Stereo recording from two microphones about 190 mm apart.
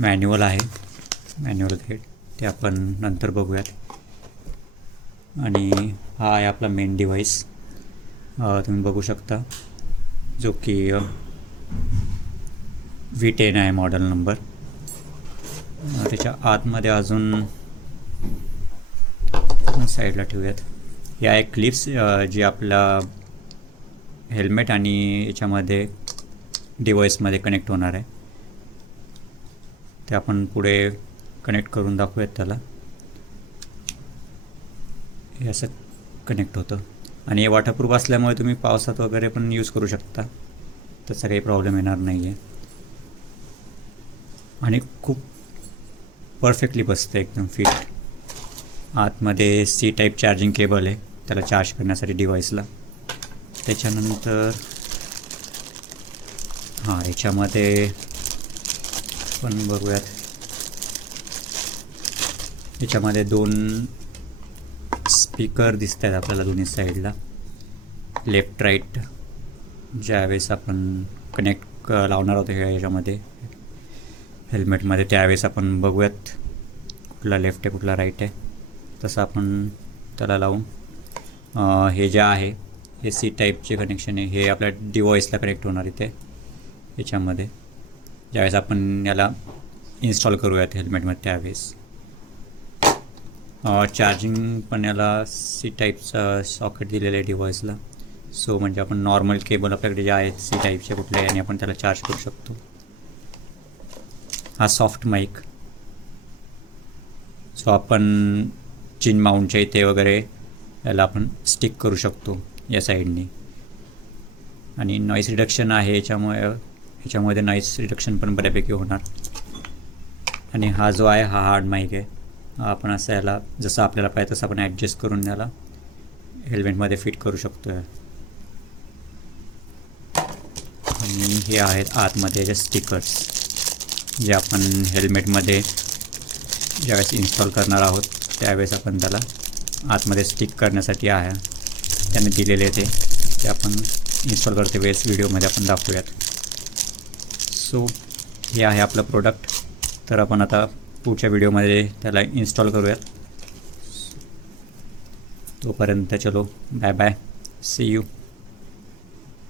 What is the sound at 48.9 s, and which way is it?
Speech, 60° right (ahead or behind).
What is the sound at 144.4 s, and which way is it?
Speech, 70° right (ahead or behind).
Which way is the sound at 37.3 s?
65° right (ahead or behind).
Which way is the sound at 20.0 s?
70° right (ahead or behind).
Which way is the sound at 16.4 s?
70° right (ahead or behind).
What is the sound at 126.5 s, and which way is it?
Speech, 70° right (ahead or behind).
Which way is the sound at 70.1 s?
60° right (ahead or behind).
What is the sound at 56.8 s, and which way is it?
Speech, 90° right.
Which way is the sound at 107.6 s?
55° right (ahead or behind).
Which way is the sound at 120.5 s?
60° right (ahead or behind).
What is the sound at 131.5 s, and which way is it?
Speech, 70° right (ahead or behind).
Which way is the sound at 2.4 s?
70° right (ahead or behind).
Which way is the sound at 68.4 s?
65° right (ahead or behind).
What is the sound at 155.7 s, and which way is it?
A man's voice, 55° right (ahead or behind).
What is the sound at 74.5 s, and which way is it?
Speech, 70° right (ahead or behind).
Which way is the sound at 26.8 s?
50° right (ahead or behind).